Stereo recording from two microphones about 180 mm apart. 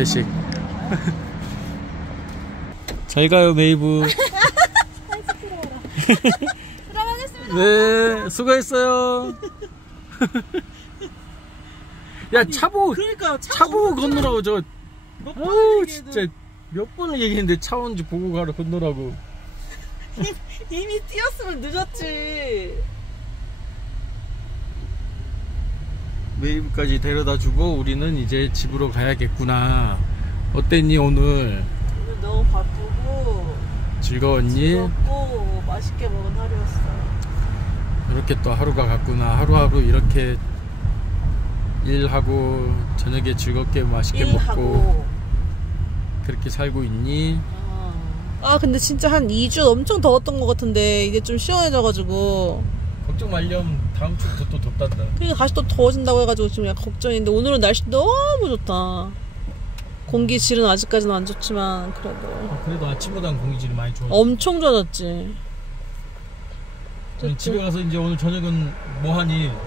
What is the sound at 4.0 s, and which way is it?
Speech, 25° right (ahead or behind).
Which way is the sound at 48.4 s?
50° right (ahead or behind).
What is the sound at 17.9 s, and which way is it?
Speech, 5° right (ahead or behind).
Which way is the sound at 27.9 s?
50° left (ahead or behind).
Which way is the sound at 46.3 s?
65° left (ahead or behind).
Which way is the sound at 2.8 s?
45° right (ahead or behind).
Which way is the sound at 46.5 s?
65° left (ahead or behind).